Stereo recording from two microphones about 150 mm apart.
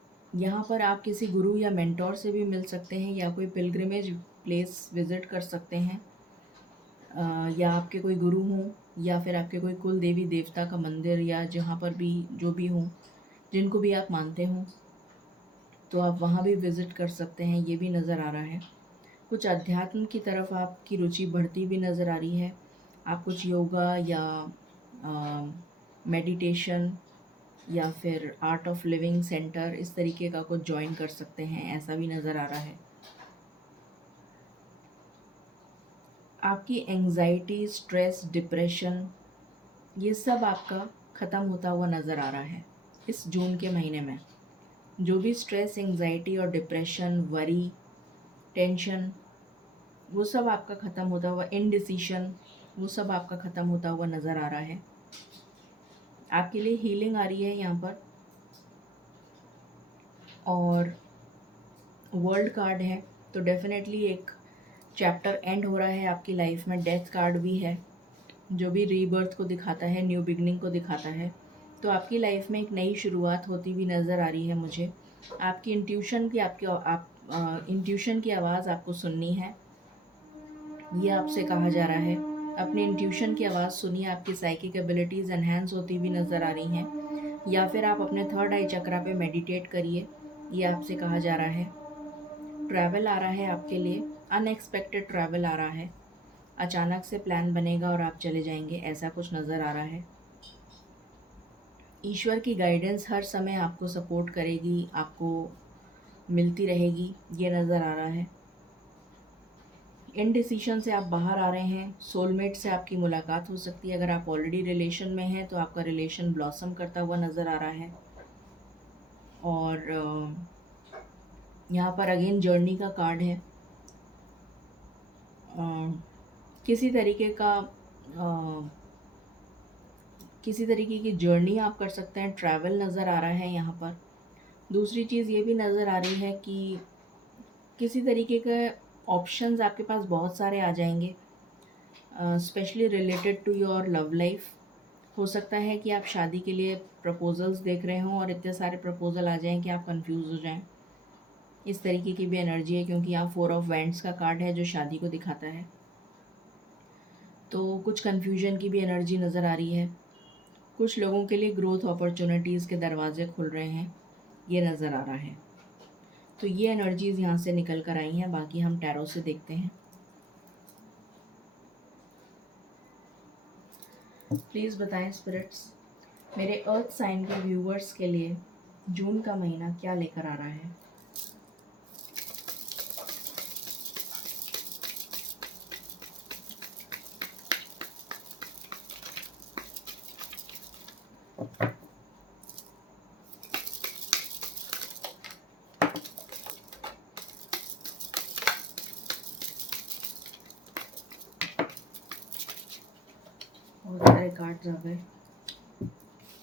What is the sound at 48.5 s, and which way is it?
Speech, 60° right (ahead or behind).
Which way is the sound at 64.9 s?
70° right (ahead or behind).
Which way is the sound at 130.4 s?
60° right (ahead or behind).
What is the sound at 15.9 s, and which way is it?
Speech, 60° right (ahead or behind).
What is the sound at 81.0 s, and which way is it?
Speech, 70° right (ahead or behind).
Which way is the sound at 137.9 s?
60° right (ahead or behind).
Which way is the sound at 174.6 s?
75° right (ahead or behind).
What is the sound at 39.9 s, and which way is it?
Speech, 65° right (ahead or behind).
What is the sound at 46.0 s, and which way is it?
A woman's voice, 70° right (ahead or behind).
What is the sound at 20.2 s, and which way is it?
Speech, 75° right (ahead or behind).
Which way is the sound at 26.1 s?
65° right (ahead or behind).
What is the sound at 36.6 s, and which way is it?
Speech, 65° right (ahead or behind).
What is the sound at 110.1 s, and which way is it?
A woman's voice, 60° right (ahead or behind).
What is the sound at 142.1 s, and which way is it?
Speech, 60° right (ahead or behind).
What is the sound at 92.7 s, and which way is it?
A woman's voice, 65° right (ahead or behind).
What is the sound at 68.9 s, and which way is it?
Speech, 65° right (ahead or behind).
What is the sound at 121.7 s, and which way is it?
A woman's voice, 65° right (ahead or behind).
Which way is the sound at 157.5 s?
60° right (ahead or behind).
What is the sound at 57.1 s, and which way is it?
Speech, 65° right (ahead or behind).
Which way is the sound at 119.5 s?
65° right (ahead or behind).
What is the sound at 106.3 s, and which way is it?
A woman's voice, 70° right (ahead or behind).